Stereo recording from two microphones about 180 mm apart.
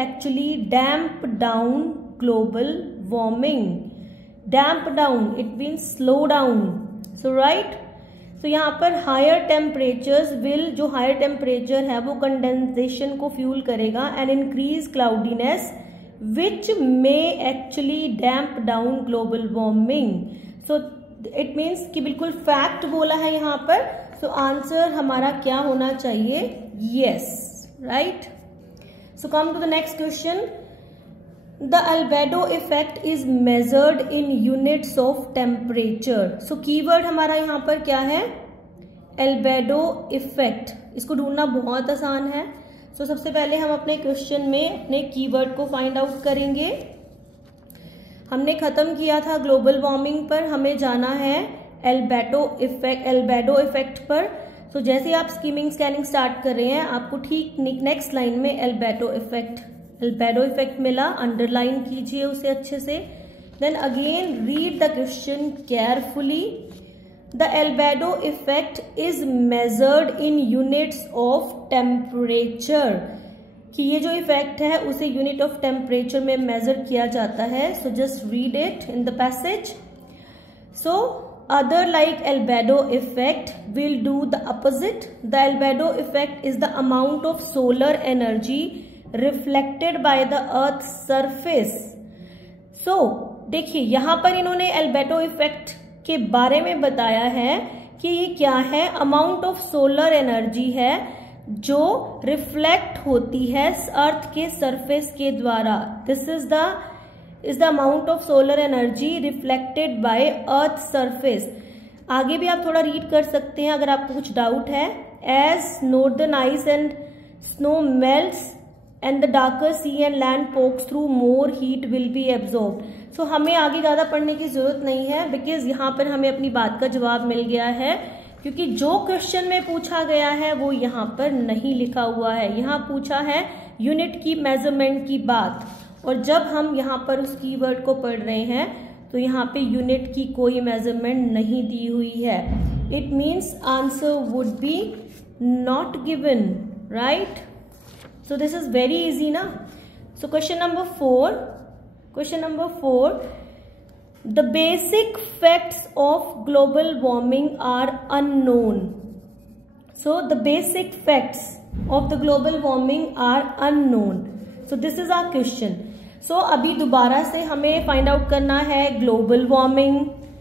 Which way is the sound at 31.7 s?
20° right (ahead or behind).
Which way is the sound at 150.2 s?
5° right (ahead or behind).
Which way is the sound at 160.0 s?
10° right (ahead or behind).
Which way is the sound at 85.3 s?
15° right (ahead or behind).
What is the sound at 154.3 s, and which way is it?
A woman's voice, 10° right (ahead or behind).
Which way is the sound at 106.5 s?
10° right (ahead or behind).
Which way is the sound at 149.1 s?
15° right (ahead or behind).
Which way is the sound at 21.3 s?
15° right (ahead or behind).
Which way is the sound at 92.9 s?
10° right (ahead or behind).